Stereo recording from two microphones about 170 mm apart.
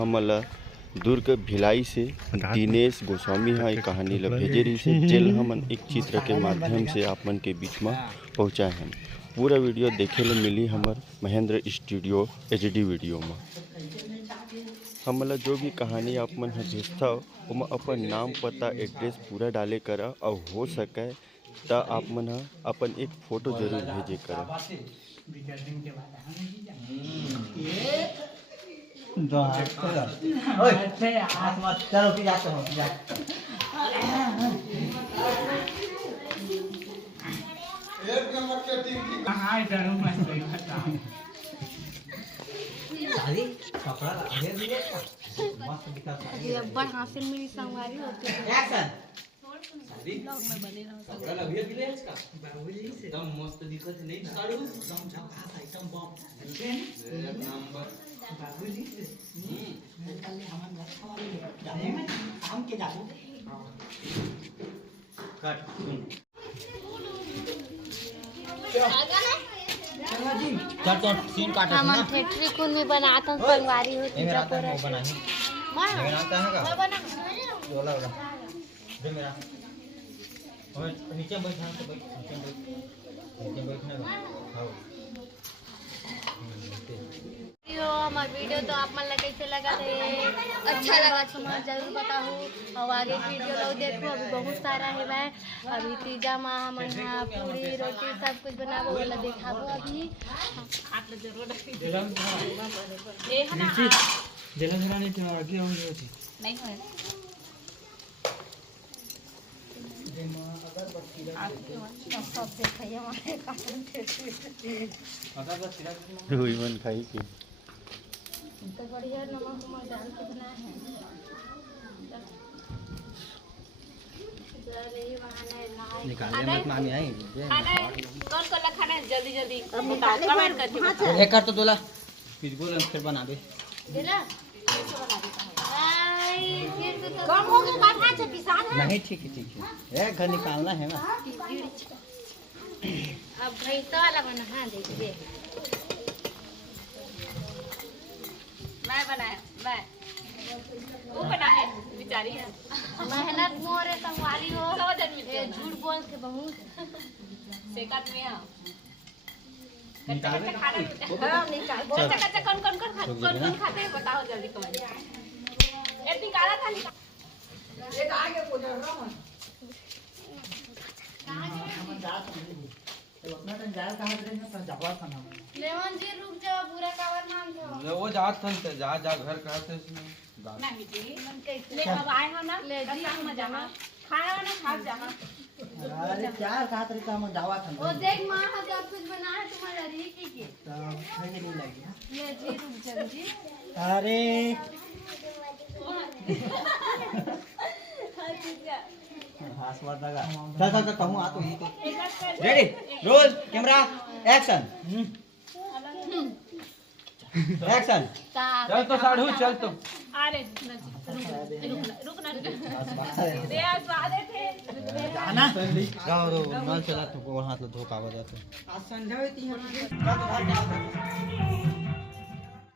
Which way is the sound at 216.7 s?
40° right (ahead or behind).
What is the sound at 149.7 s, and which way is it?
Speech, 10° right (ahead or behind).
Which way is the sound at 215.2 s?
10° right (ahead or behind).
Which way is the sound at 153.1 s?
15° left (ahead or behind).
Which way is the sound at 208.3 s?
10° right (ahead or behind).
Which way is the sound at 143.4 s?
60° left (ahead or behind).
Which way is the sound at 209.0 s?
10° left (ahead or behind).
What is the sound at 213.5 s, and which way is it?
A woman's voice, centre (ahead or behind).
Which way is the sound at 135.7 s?
35° left (ahead or behind).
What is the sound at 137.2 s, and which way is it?
A woman's voice, 20° right (ahead or behind).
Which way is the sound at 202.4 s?
65° left (ahead or behind).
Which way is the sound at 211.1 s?
10° right (ahead or behind).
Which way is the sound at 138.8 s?
55° left (ahead or behind).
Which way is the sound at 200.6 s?
45° left (ahead or behind).